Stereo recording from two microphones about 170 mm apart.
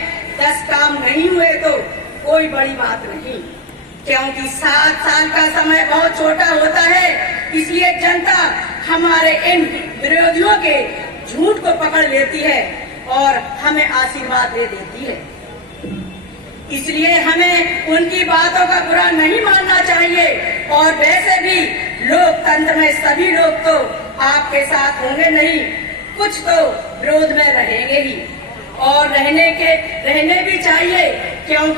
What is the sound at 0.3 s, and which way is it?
A woman's voice, 20° left (ahead or behind).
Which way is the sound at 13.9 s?
25° left (ahead or behind).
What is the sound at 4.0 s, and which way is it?
A woman's voice, 15° left (ahead or behind).